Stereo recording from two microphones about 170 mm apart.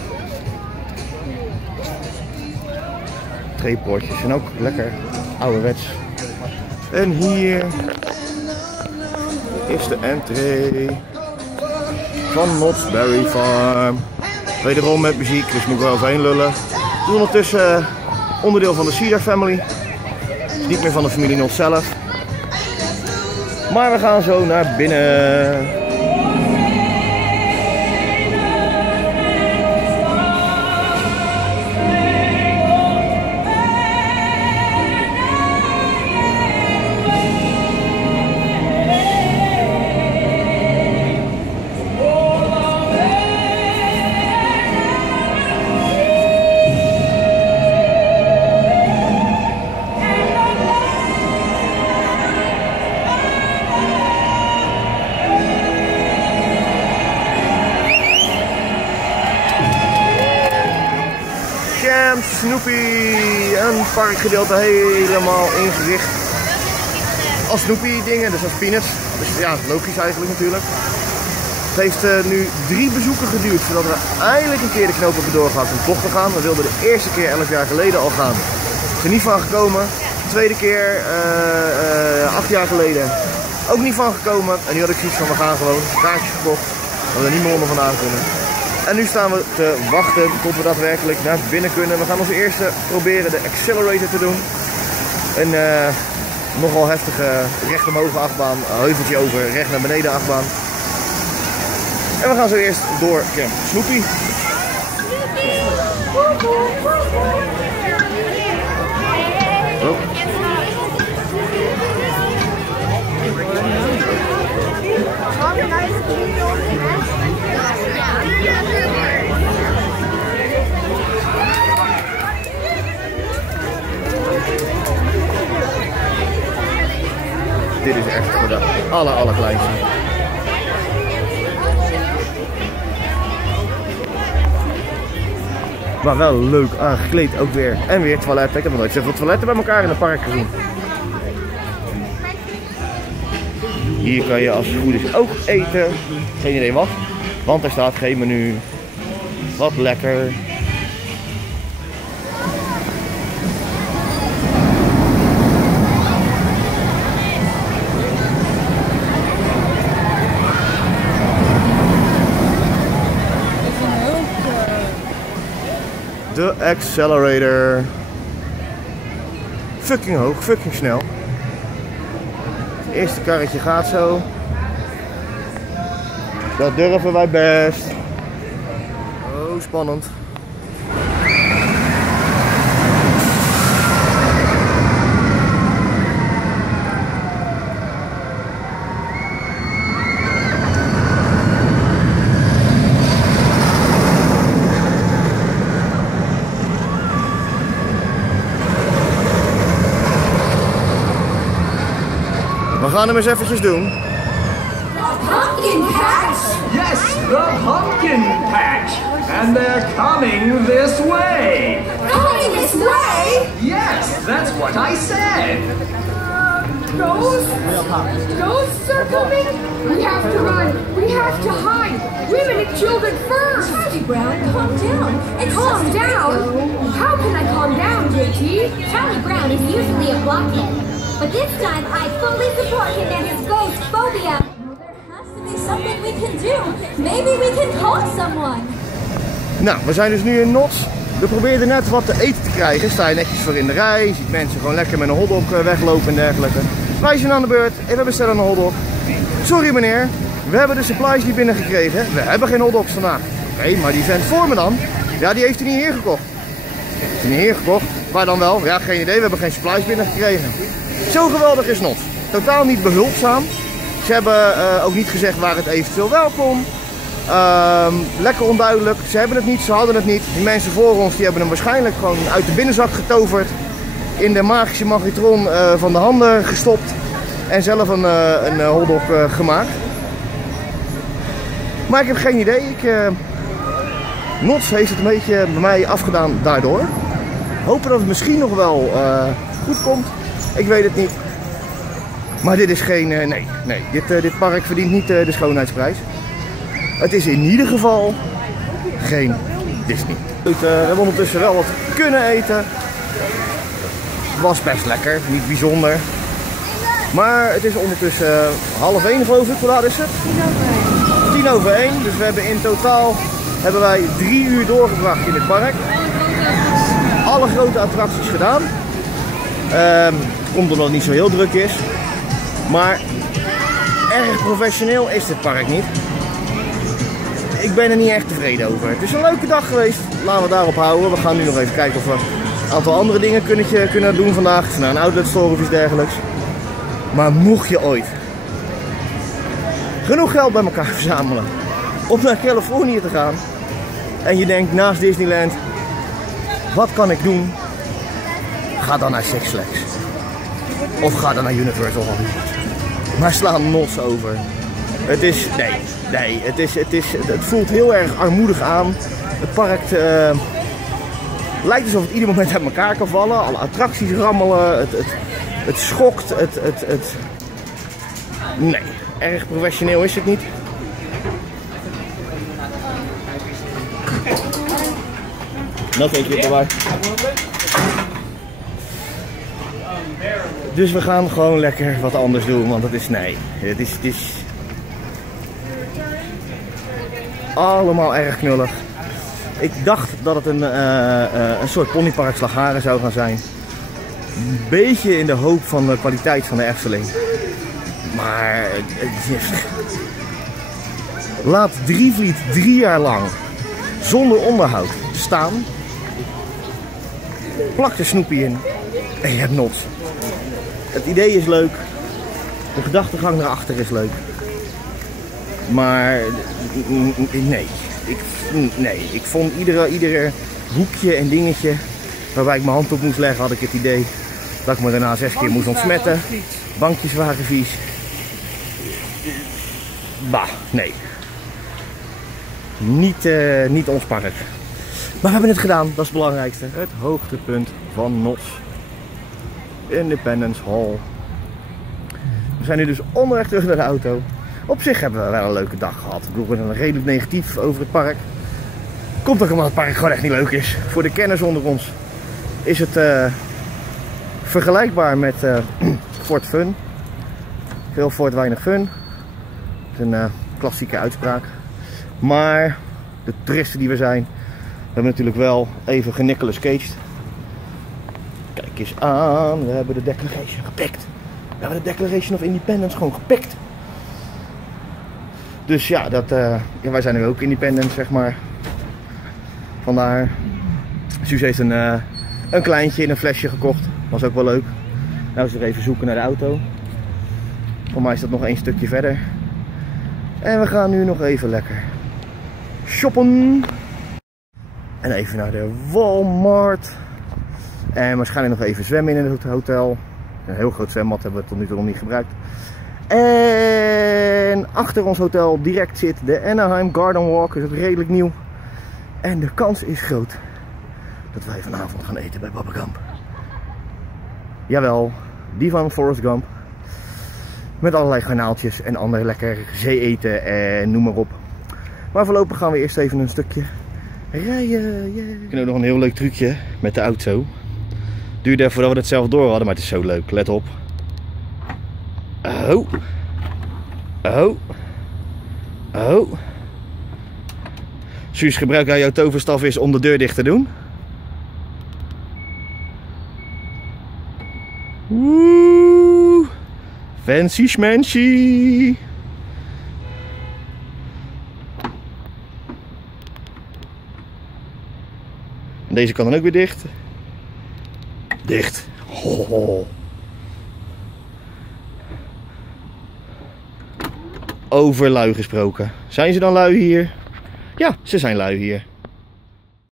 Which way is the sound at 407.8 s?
15° left (ahead or behind).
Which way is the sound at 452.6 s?
5° left (ahead or behind).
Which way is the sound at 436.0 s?
30° left (ahead or behind).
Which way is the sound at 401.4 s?
15° left (ahead or behind).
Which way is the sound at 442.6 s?
10° left (ahead or behind).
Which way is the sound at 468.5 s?
5° left (ahead or behind).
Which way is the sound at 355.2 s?
20° left (ahead or behind).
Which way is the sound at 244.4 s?
10° left (ahead or behind).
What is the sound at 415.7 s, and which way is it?
Speech, 15° left (ahead or behind).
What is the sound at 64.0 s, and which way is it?
Speech, 5° left (ahead or behind).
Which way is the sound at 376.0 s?
40° left (ahead or behind).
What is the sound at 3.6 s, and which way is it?
Speech, 15° left (ahead or behind).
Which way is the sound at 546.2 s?
Centre (ahead or behind).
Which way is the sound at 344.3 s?
25° left (ahead or behind).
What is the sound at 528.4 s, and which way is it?
Speech, centre (ahead or behind).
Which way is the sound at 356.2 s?
20° left (ahead or behind).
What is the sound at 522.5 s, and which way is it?
Speech, 15° left (ahead or behind).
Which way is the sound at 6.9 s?
5° left (ahead or behind).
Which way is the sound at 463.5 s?
15° left (ahead or behind).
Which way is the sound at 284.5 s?
10° left (ahead or behind).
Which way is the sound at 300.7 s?
20° left (ahead or behind).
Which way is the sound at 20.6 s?
5° left (ahead or behind).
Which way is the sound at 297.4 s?
10° left (ahead or behind).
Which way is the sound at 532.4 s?
Centre (ahead or behind).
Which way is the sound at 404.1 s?
20° left (ahead or behind).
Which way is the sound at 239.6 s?
Centre (ahead or behind).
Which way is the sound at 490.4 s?
5° left (ahead or behind).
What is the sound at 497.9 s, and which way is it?
Speech, 15° left (ahead or behind).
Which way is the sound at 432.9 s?
20° left (ahead or behind).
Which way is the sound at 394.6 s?
20° left (ahead or behind).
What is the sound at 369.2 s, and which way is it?
Speech, 20° left (ahead or behind).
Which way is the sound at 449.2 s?
10° left (ahead or behind).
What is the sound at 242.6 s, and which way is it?
Speech, 5° left (ahead or behind).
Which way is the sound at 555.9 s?
Centre (ahead or behind).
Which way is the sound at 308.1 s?
20° left (ahead or behind).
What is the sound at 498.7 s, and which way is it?
Speech, 15° left (ahead or behind).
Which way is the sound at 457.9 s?
10° left (ahead or behind).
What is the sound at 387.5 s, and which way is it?
Speech, 25° left (ahead or behind).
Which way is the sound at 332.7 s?
30° left (ahead or behind).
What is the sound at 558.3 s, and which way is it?
Speech, centre (ahead or behind).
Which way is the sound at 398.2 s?
20° left (ahead or behind).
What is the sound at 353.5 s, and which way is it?
Speech, 25° left (ahead or behind).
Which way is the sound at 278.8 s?
15° left (ahead or behind).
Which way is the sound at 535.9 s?
Centre (ahead or behind).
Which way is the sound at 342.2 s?
20° left (ahead or behind).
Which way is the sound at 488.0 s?
5° left (ahead or behind).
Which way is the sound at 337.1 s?
15° left (ahead or behind).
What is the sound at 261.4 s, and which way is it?
Speech, 10° left (ahead or behind).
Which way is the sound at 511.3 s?
15° left (ahead or behind).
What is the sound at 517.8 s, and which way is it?
Speech, 15° left (ahead or behind).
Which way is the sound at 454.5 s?
10° left (ahead or behind).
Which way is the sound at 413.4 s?
20° left (ahead or behind).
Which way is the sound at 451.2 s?
15° left (ahead or behind).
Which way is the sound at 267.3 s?
5° left (ahead or behind).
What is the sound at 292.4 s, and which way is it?
Speech, 10° left (ahead or behind).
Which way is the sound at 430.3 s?
20° left (ahead or behind).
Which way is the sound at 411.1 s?
30° left (ahead or behind).